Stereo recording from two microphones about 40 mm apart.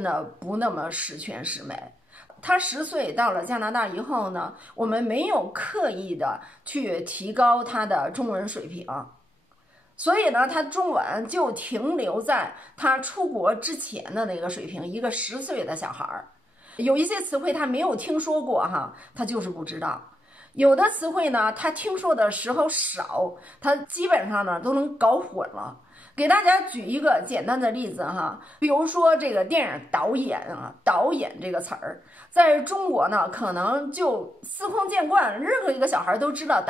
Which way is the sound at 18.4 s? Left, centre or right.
Right.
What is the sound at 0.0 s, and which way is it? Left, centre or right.
A woman's voice, right.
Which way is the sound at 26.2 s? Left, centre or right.
Right.